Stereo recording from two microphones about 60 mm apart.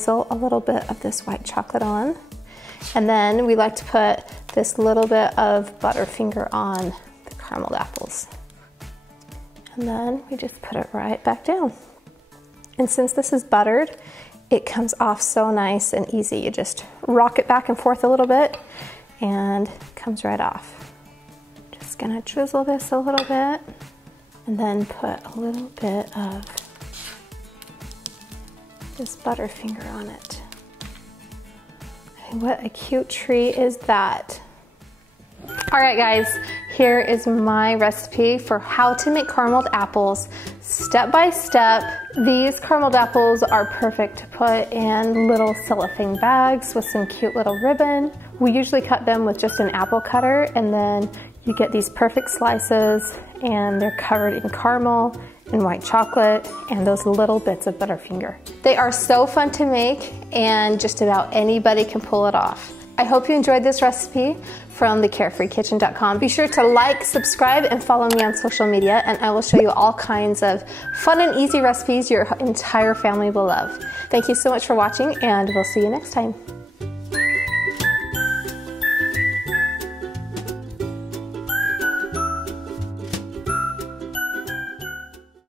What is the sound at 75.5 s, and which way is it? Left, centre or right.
Speech, centre.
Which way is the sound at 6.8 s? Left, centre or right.
Centre.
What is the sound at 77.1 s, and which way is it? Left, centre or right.
Jingle, centre.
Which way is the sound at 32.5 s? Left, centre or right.
Left.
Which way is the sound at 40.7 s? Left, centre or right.
Left.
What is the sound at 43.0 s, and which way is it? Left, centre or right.
A woman's voice, left.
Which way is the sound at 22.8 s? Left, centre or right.
Centre.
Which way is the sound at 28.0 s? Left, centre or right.
Centre.